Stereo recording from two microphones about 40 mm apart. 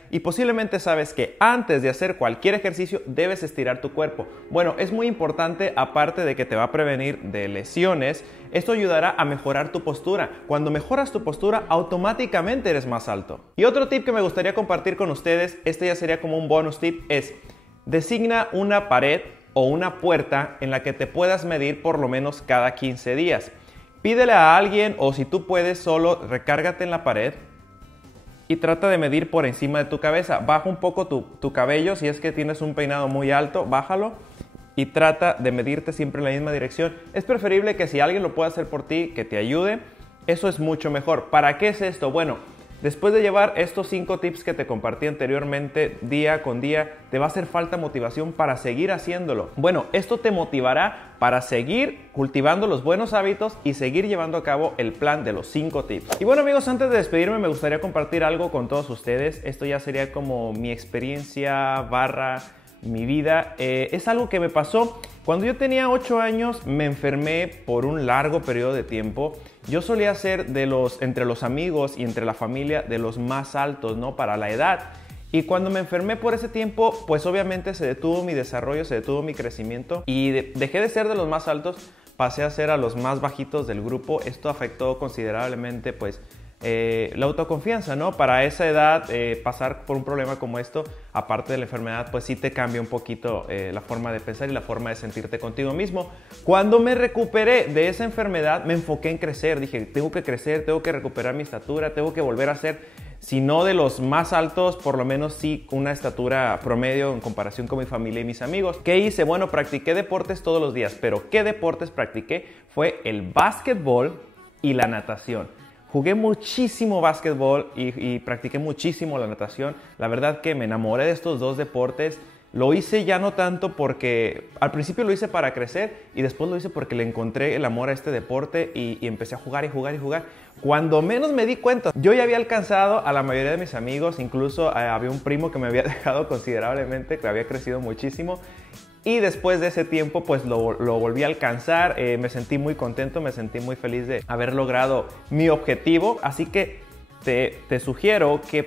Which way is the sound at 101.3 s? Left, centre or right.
Left.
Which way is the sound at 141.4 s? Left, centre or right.
Centre.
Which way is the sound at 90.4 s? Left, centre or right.
Centre.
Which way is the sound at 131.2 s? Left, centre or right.
Centre.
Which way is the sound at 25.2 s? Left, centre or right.
Left.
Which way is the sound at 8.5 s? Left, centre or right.
Left.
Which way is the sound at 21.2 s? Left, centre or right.
Left.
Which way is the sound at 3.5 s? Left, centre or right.
Left.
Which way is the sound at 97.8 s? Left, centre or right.
Left.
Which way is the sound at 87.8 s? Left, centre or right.
Centre.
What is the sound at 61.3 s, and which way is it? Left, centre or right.
Speech, left.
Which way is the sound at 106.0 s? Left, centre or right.
Centre.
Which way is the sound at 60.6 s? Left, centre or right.
Centre.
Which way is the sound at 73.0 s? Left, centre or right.
Centre.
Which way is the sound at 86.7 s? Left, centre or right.
Left.